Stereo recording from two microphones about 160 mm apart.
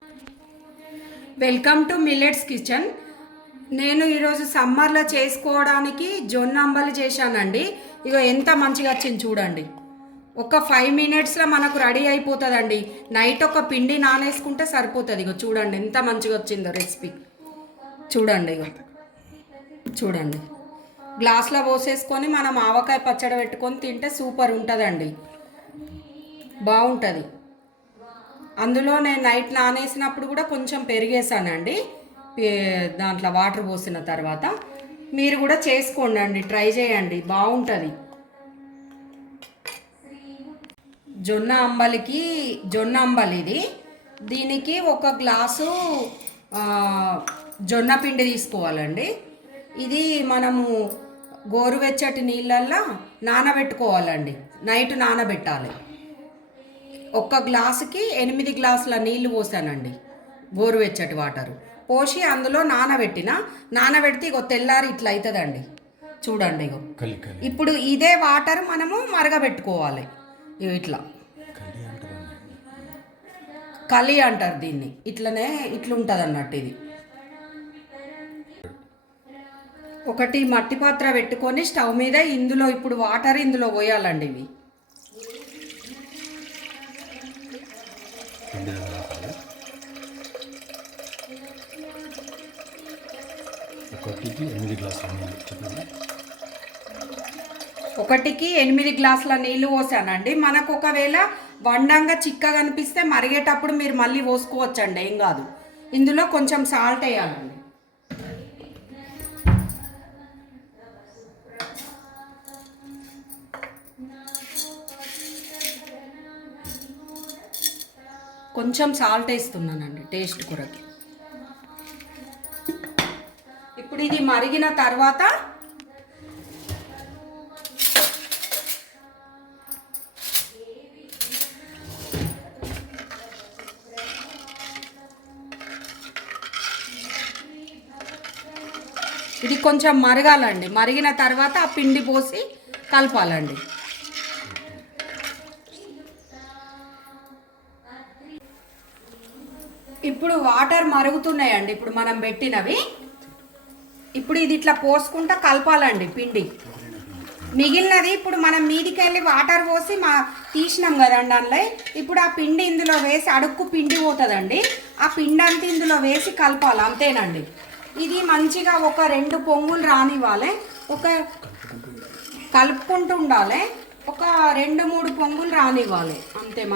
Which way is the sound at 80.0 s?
70° left (ahead or behind).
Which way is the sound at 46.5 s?
85° left.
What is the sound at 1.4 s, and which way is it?
A woman's voice, 90° left.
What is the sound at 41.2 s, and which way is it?
Speech, 90° left.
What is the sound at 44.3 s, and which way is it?
A woman's voice, 85° left.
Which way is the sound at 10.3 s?
85° left.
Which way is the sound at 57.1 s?
80° left.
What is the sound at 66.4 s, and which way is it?
A woman's voice, 65° left (ahead or behind).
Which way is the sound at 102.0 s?
85° left.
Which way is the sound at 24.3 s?
90° left.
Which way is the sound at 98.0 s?
75° left (ahead or behind).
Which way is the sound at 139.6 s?
85° left.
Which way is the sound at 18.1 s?
70° left (ahead or behind).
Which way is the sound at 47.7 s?
80° left.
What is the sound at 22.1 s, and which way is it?
Speech, 80° left.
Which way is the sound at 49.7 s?
80° left.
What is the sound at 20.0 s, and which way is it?
A woman's voice, 70° left (ahead or behind).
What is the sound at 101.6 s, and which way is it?
A woman's voice, 70° left (ahead or behind).